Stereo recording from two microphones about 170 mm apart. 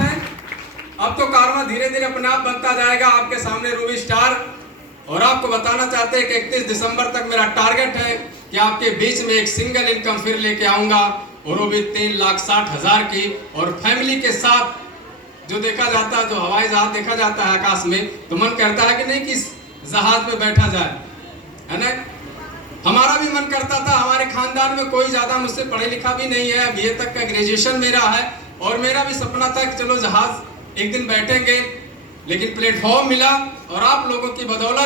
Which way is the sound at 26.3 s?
45° left (ahead or behind).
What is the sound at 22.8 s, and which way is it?
A man's voice, 50° left (ahead or behind).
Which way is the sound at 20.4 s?
50° left (ahead or behind).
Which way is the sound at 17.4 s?
50° left (ahead or behind).